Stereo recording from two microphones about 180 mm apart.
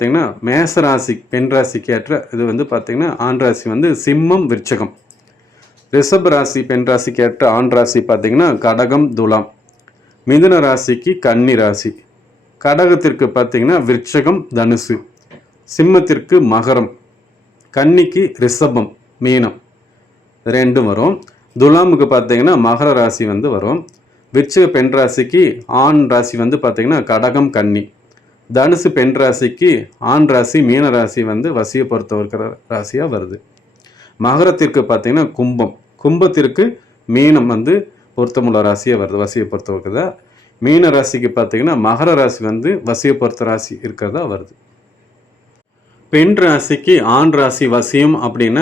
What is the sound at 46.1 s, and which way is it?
Speech, 10° left (ahead or behind).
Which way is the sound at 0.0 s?
15° left (ahead or behind).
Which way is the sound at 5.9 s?
20° left (ahead or behind).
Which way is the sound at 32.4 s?
15° left (ahead or behind).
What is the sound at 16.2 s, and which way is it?
Speech, 15° left (ahead or behind).